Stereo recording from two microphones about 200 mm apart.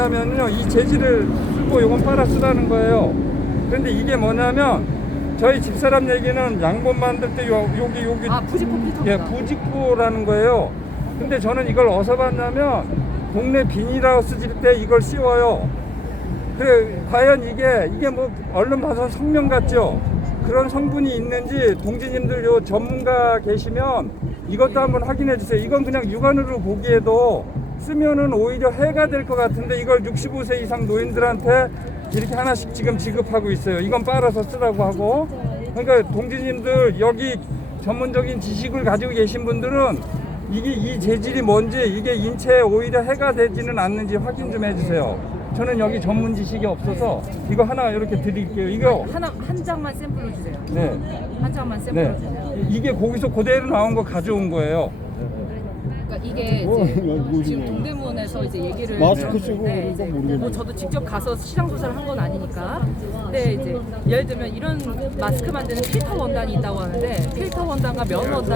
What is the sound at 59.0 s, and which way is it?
Speech, 45° left (ahead or behind).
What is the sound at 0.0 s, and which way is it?
Speech, 15° left (ahead or behind).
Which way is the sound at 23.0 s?
15° left (ahead or behind).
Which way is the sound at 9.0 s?
5° left (ahead or behind).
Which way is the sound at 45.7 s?
10° left (ahead or behind).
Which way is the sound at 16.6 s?
15° left (ahead or behind).